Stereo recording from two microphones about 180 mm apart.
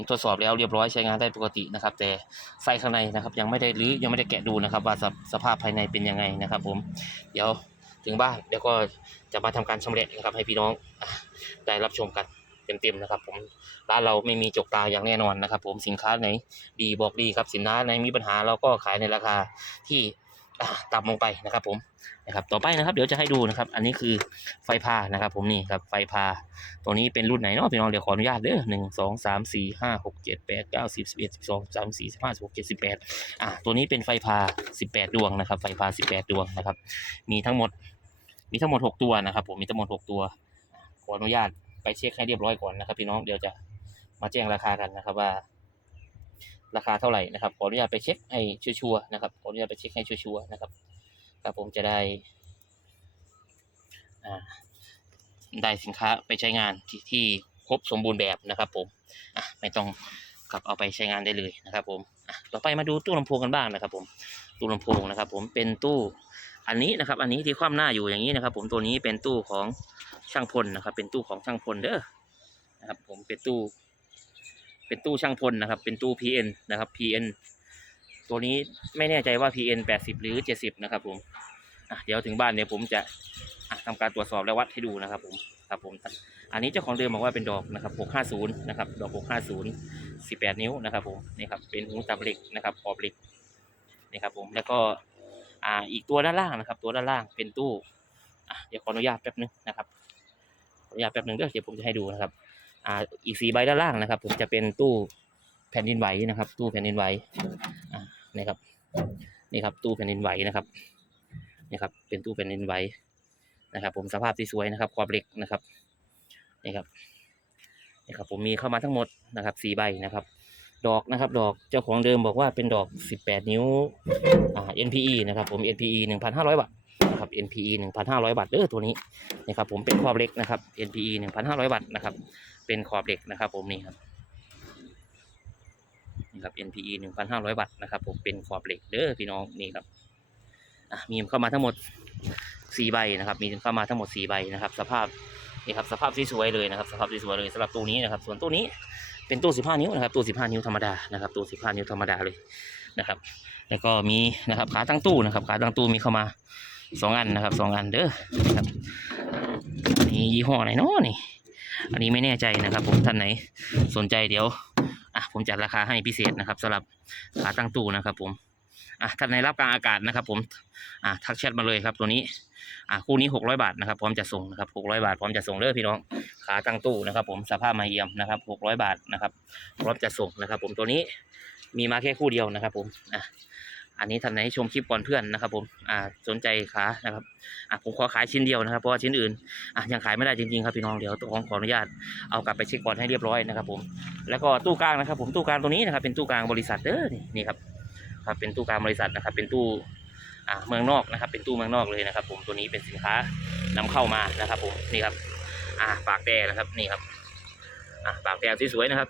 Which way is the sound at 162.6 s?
10° left (ahead or behind).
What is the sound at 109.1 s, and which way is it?
Speech, 25° right (ahead or behind).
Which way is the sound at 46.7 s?
20° right (ahead or behind).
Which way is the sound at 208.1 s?
Centre (ahead or behind).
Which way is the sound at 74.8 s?
5° right (ahead or behind).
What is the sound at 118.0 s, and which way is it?
Speech, 10° right (ahead or behind).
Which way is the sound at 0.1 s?
25° left (ahead or behind).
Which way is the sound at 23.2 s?
20° left (ahead or behind).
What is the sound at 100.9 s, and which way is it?
Speech, 5° right (ahead or behind).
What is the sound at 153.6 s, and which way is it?
Speech, 40° left (ahead or behind).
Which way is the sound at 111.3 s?
10° right (ahead or behind).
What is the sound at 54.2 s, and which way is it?
Speech, 5° right (ahead or behind).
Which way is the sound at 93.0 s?
5° left (ahead or behind).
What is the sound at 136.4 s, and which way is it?
Speech, centre (ahead or behind).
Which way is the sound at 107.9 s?
20° right (ahead or behind).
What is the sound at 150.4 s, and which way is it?
Speech, 10° left (ahead or behind).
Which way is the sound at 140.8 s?
Centre (ahead or behind).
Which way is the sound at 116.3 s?
Centre (ahead or behind).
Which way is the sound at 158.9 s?
20° left (ahead or behind).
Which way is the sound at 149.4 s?
30° left (ahead or behind).